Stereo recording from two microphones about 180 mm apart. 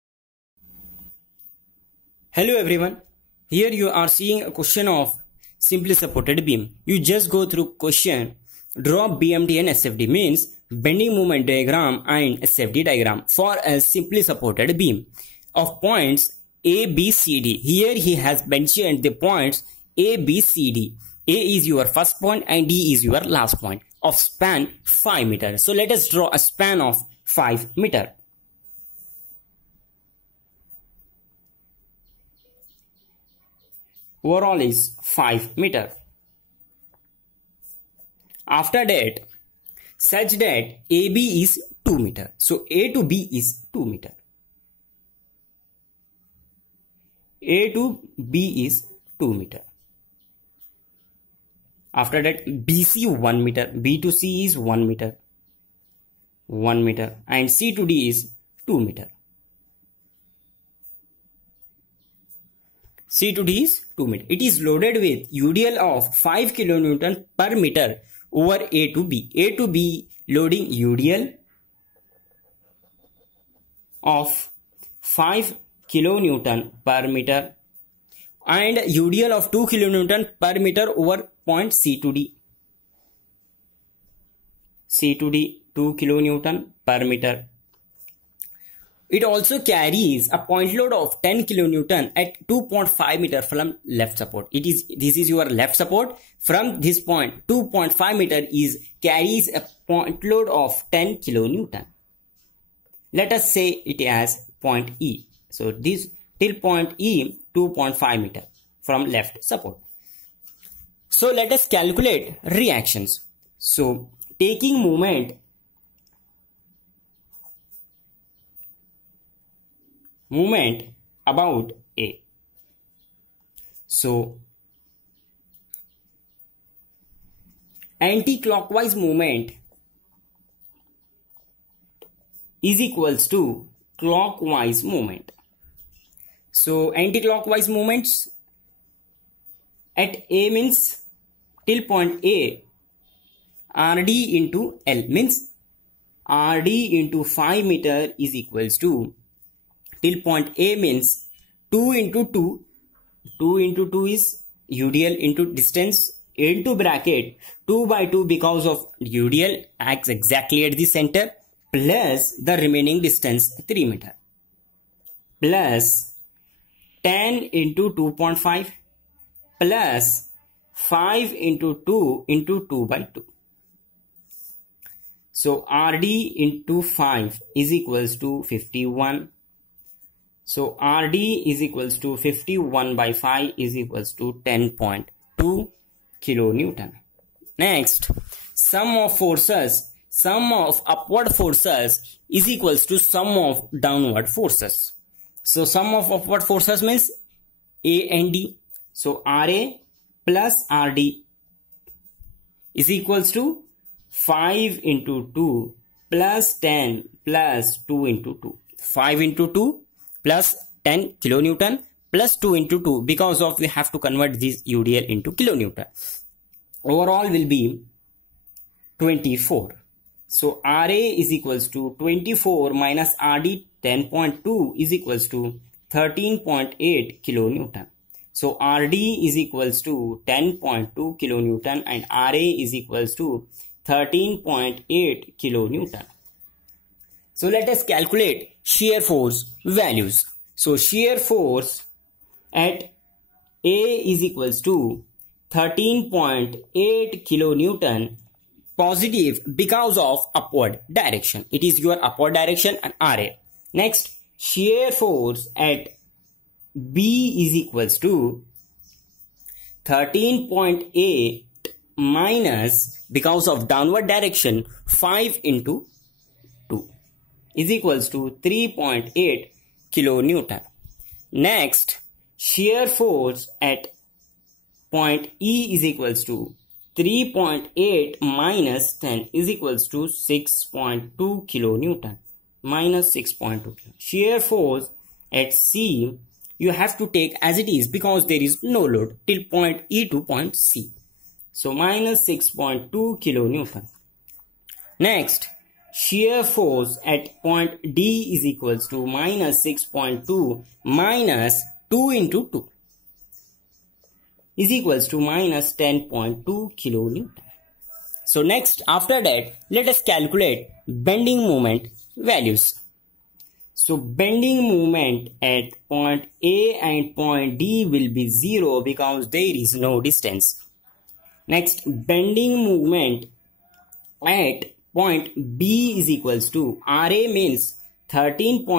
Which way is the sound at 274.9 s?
50° left (ahead or behind).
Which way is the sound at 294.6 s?
50° left (ahead or behind).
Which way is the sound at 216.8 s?
50° left (ahead or behind).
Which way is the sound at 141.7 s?
55° left (ahead or behind).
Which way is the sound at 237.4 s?
55° left (ahead or behind).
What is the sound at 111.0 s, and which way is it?
Speech, 30° left (ahead or behind).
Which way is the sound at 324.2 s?
50° left (ahead or behind).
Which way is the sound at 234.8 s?
50° left (ahead or behind).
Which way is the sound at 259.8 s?
55° left (ahead or behind).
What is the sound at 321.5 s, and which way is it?
Speech, 55° left (ahead or behind).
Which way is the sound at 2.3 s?
45° left (ahead or behind).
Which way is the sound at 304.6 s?
50° left (ahead or behind).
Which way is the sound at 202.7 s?
55° left (ahead or behind).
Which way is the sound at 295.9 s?
50° left (ahead or behind).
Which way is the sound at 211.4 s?
50° left (ahead or behind).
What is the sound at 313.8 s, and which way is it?
Speech, 50° left (ahead or behind).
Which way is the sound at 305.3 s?
50° left (ahead or behind).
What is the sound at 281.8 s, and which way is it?
Speech, 50° left (ahead or behind).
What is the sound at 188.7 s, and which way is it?
Speech, 55° left (ahead or behind).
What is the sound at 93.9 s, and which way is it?
Speech, 50° left (ahead or behind).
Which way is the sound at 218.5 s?
55° left (ahead or behind).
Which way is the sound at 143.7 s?
55° left (ahead or behind).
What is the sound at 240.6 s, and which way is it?
Speech, 55° left (ahead or behind).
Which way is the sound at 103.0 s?
55° left (ahead or behind).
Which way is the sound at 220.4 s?
55° left (ahead or behind).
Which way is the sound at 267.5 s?
50° left (ahead or behind).